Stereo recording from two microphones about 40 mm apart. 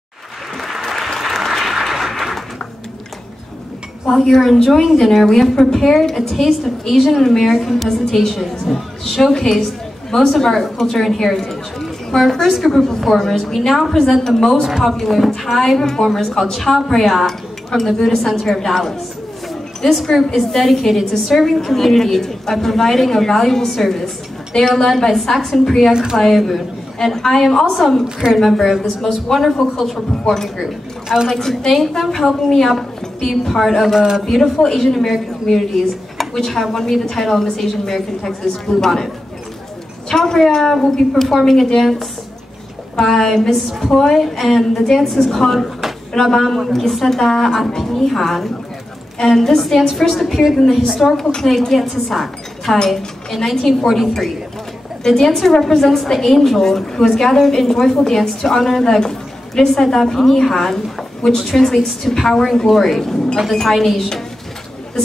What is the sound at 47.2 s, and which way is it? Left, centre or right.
A woman's voice, centre.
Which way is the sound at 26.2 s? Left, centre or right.
Centre.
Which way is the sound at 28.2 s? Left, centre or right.
Centre.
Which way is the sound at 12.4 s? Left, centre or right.
Centre.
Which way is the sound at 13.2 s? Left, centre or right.
Centre.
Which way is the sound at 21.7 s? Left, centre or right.
Centre.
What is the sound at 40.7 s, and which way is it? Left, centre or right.
A woman's voice, centre.